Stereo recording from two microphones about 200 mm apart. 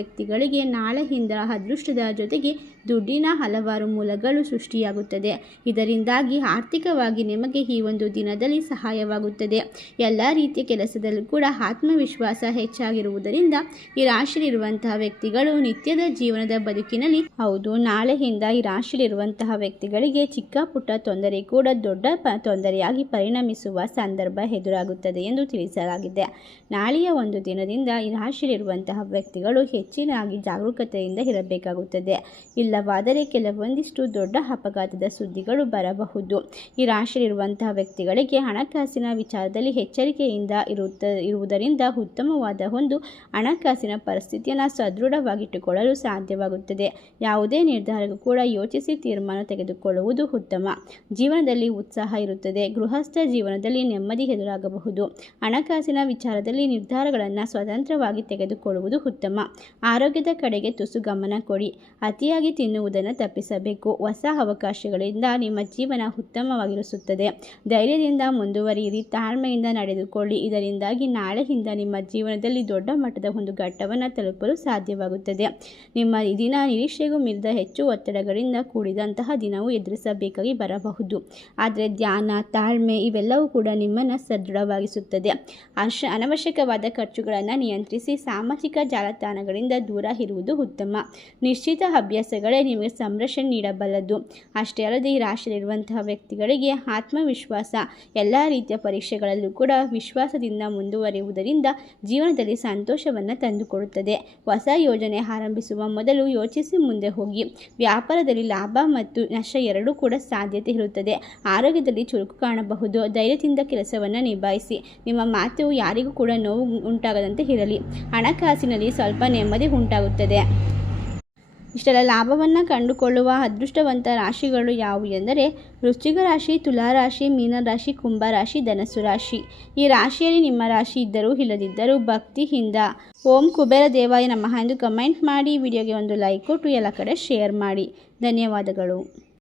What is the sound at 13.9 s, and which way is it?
A woman's voice, centre (ahead or behind).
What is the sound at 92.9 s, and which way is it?
A woman's voice, centre (ahead or behind).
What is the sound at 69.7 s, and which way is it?
A woman's voice, 5° left (ahead or behind).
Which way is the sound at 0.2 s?
10° right (ahead or behind).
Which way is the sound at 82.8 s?
40° right (ahead or behind).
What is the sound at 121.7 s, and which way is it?
A woman's voice, 5° left (ahead or behind).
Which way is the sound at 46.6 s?
5° left (ahead or behind).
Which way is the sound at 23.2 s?
5° left (ahead or behind).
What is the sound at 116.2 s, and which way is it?
A woman's voice, 5° right (ahead or behind).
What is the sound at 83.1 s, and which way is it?
A woman's voice, 15° right (ahead or behind).